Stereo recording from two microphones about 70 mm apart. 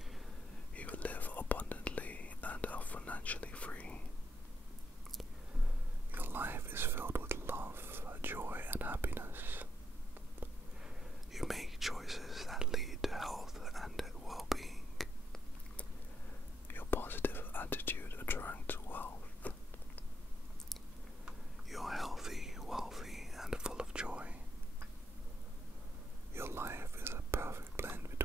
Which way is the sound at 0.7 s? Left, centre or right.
Left.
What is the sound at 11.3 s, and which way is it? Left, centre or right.
Whispering, centre.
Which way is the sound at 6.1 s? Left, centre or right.
Right.